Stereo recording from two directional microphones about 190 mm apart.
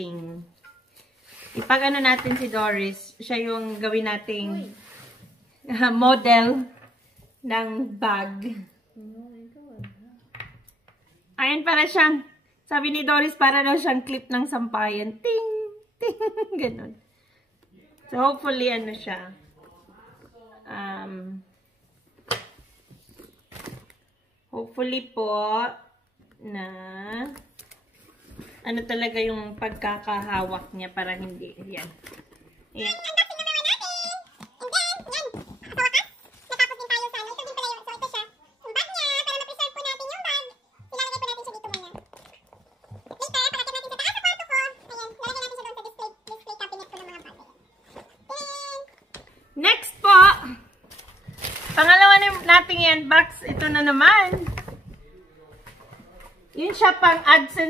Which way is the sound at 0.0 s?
Centre (ahead or behind).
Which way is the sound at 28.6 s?
Centre (ahead or behind).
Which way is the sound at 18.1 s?
Centre (ahead or behind).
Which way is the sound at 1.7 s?
5° left (ahead or behind).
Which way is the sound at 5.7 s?
5° left (ahead or behind).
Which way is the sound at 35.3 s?
15° left (ahead or behind).